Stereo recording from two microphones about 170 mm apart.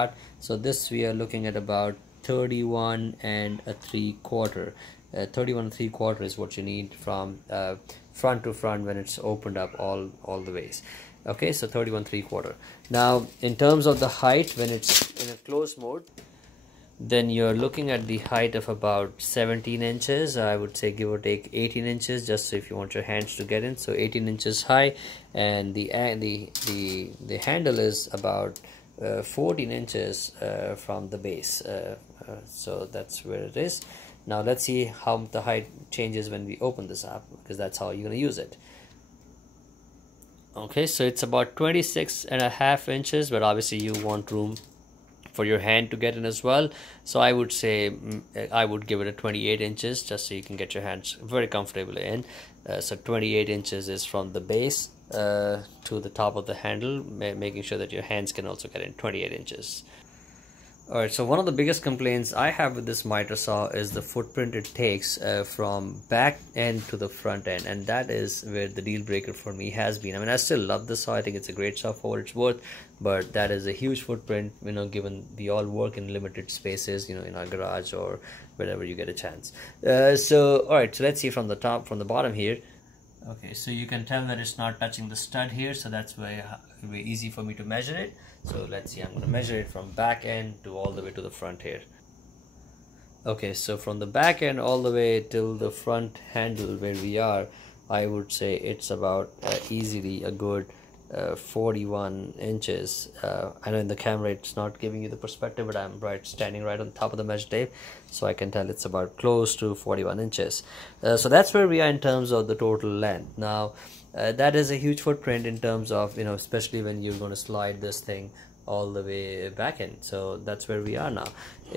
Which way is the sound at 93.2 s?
5° left (ahead or behind).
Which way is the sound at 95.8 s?
20° left (ahead or behind).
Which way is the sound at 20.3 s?
15° left (ahead or behind).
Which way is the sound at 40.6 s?
5° right (ahead or behind).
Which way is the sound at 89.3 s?
20° left (ahead or behind).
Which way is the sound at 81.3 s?
10° left (ahead or behind).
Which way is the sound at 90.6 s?
Centre (ahead or behind).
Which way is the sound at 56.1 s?
5° left (ahead or behind).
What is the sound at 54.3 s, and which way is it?
Speech, 20° left (ahead or behind).